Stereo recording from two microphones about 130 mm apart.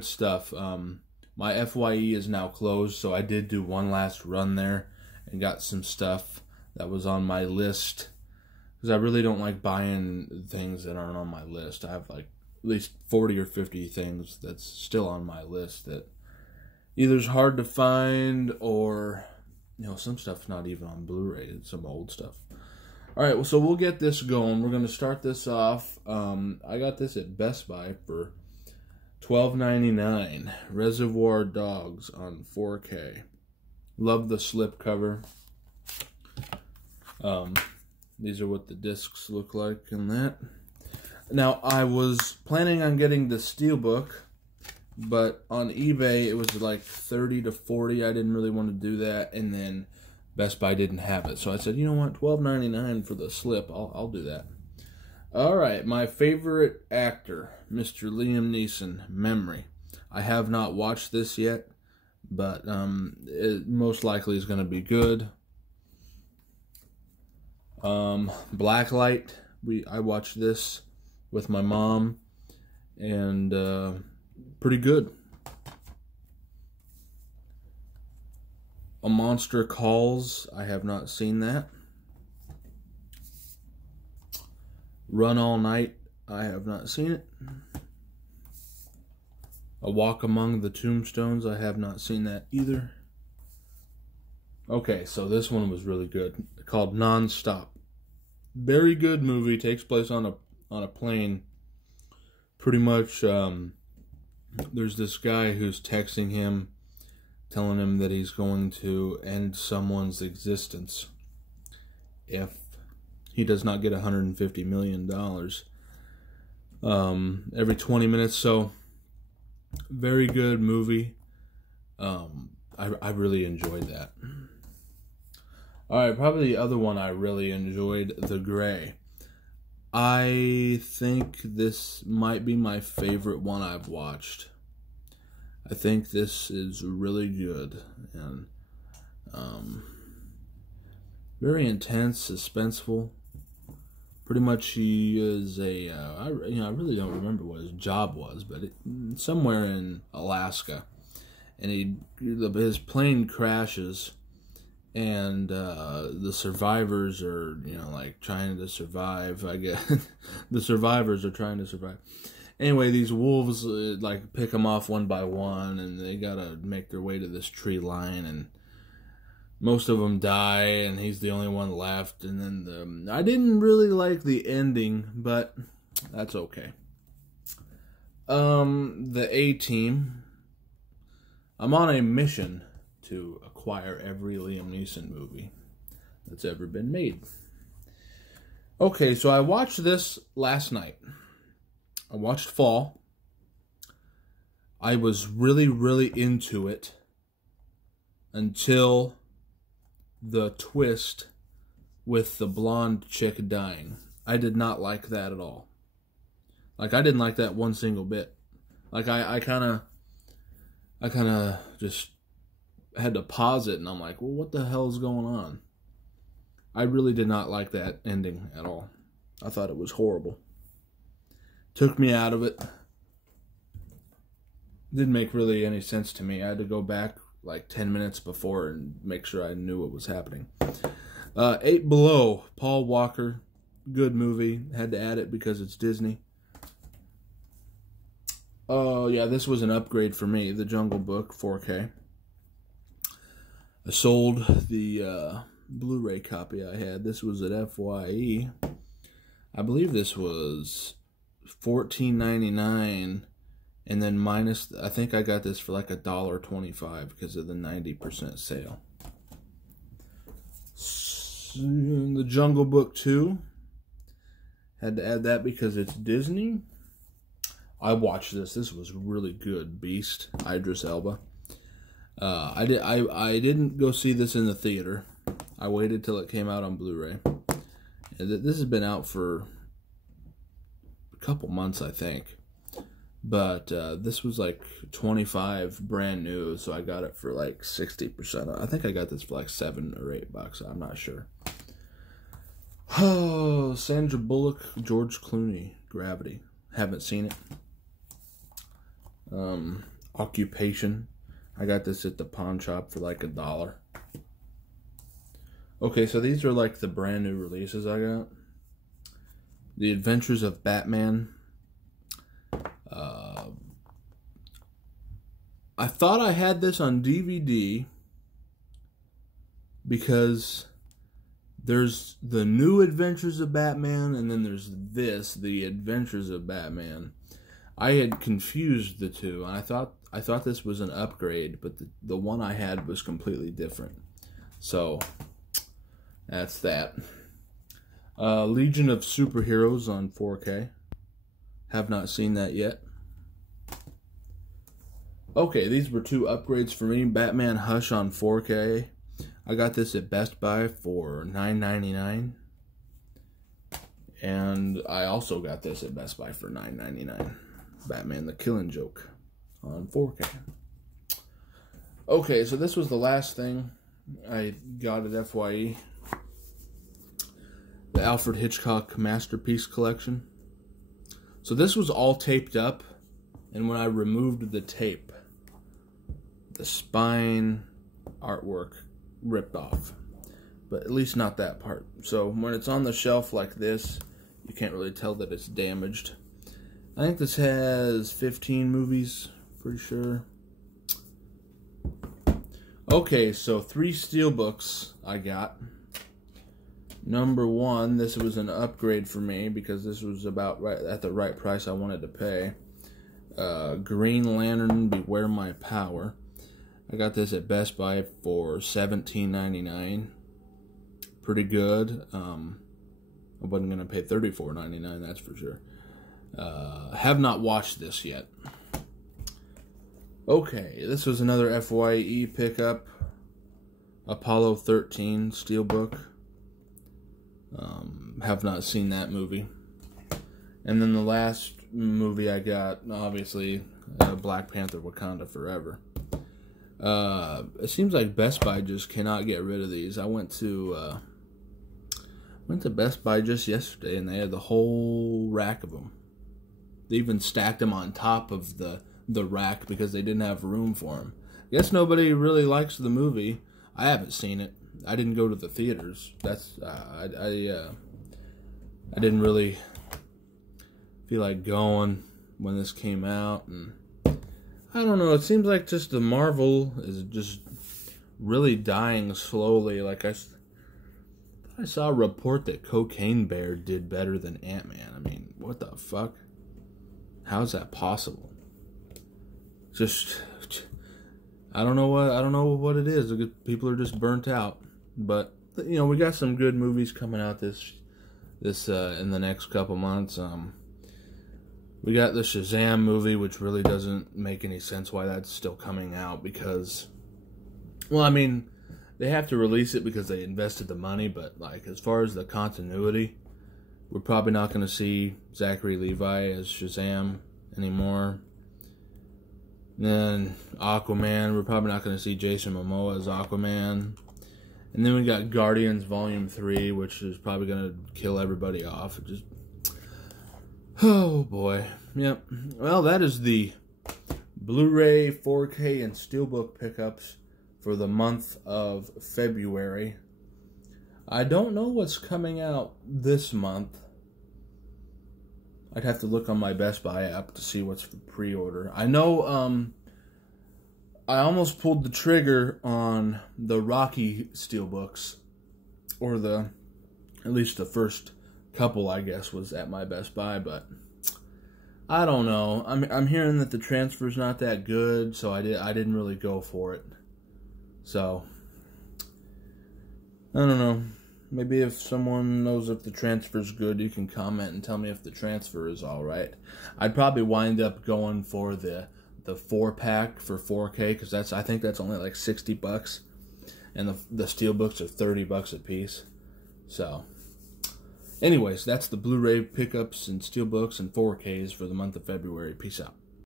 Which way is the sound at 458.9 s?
30° left (ahead or behind).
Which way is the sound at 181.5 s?
30° left (ahead or behind).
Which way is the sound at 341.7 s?
35° left (ahead or behind).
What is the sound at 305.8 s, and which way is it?
Speech, 40° left (ahead or behind).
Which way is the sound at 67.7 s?
45° left (ahead or behind).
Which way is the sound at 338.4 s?
35° left (ahead or behind).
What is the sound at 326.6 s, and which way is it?
Speech, 30° left (ahead or behind).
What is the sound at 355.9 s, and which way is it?
Speech, 35° left (ahead or behind).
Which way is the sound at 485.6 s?
20° left (ahead or behind).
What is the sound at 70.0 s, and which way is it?
Speech, 35° left (ahead or behind).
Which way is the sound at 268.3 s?
30° left (ahead or behind).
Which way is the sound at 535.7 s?
30° left (ahead or behind).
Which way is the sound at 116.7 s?
30° left (ahead or behind).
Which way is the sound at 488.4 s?
35° left (ahead or behind).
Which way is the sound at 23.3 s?
20° left (ahead or behind).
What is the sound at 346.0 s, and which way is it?
Speech, 40° left (ahead or behind).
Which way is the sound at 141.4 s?
40° left (ahead or behind).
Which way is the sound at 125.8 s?
40° left (ahead or behind).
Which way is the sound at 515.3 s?
25° left (ahead or behind).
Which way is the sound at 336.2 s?
30° left (ahead or behind).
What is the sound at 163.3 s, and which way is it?
Speech, 35° left (ahead or behind).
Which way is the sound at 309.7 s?
35° left (ahead or behind).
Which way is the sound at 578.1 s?
40° left (ahead or behind).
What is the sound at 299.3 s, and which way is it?
Speech, 45° left (ahead or behind).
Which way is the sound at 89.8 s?
40° left (ahead or behind).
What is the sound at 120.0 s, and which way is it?
Speech, 40° left (ahead or behind).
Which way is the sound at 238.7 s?
40° left (ahead or behind).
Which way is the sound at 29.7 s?
30° left (ahead or behind).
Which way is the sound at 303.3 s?
30° left (ahead or behind).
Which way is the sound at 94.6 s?
40° left (ahead or behind).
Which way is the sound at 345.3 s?
25° left (ahead or behind).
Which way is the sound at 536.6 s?
20° left (ahead or behind).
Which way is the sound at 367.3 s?
40° left (ahead or behind).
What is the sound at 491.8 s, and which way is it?
Speech, 35° left (ahead or behind).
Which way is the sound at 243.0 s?
35° left (ahead or behind).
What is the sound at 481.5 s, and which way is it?
Speech, 40° left (ahead or behind).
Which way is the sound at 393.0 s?
30° left (ahead or behind).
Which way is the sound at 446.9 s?
45° left (ahead or behind).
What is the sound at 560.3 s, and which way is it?
Speech, 30° left (ahead or behind).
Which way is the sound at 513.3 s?
35° left (ahead or behind).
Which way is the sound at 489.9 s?
35° left (ahead or behind).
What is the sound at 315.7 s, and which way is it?
Speech, 40° left (ahead or behind).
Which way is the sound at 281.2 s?
35° left (ahead or behind).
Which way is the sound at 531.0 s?
30° left (ahead or behind).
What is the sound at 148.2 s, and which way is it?
Speech, 30° left (ahead or behind).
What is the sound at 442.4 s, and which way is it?
Speech, 25° left (ahead or behind).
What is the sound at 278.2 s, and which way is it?
Speech, 30° left (ahead or behind).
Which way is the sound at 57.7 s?
35° left (ahead or behind).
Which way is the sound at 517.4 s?
35° left (ahead or behind).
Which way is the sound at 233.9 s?
35° left (ahead or behind).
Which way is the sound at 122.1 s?
35° left (ahead or behind).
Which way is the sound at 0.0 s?
35° left (ahead or behind).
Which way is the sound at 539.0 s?
15° left (ahead or behind).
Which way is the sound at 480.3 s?
40° left (ahead or behind).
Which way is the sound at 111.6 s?
40° left (ahead or behind).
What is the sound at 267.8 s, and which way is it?
Speech, 60° left (ahead or behind).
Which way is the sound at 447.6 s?
30° left (ahead or behind).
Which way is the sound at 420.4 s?
25° left (ahead or behind).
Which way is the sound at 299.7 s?
30° left (ahead or behind).